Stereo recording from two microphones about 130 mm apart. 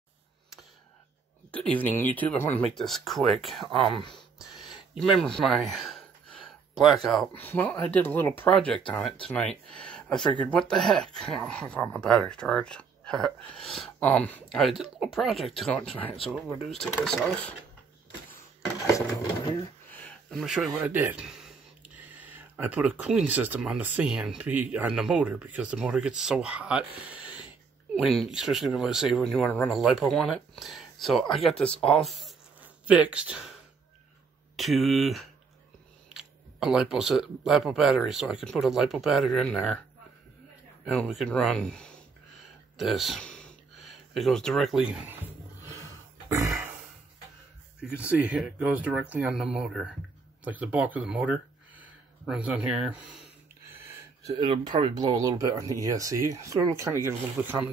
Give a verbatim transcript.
Good evening, YouTube. I want to make this quick. Um, you remember my blackout? Well, I did a little project on it tonight. I figured, what the heck? You know, I got my battery charged. um, I did a little project on it tonight. So what we'll do is take this off. Pass it over here. I'm going to show you what I did. I put a cooling system on the fan, on the motor, because the motor gets so hot, when, especially when, let's say, when you want to run a LiPo on it. So I got this all fixed to a LiPo, LiPo battery, so I can put a LiPo battery in there, and we can run this. It goes directly, you can see here, it goes directly on the motor. Like the bulk of the motor runs on here. So it'll probably blow a little bit on the E S C, so it'll kind of get a little bit common.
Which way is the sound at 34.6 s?
Centre (ahead or behind).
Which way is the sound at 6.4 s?
Centre (ahead or behind).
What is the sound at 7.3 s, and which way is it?
Speech, 15° left (ahead or behind).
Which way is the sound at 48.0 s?
10° right (ahead or behind).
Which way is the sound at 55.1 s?
30° right (ahead or behind).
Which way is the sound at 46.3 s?
25° right (ahead or behind).